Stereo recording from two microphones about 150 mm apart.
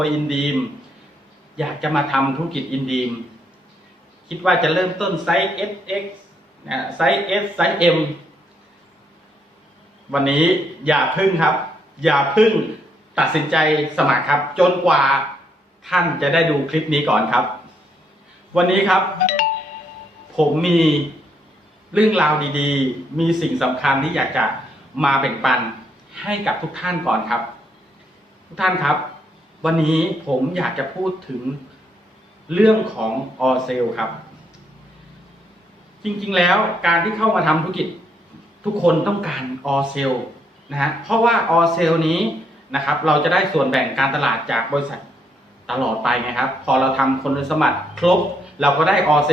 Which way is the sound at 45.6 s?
Centre (ahead or behind).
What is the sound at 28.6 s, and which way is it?
Speech, centre (ahead or behind).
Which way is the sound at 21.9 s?
5° right (ahead or behind).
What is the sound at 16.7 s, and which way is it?
Speech, 5° right (ahead or behind).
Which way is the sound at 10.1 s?
5° right (ahead or behind).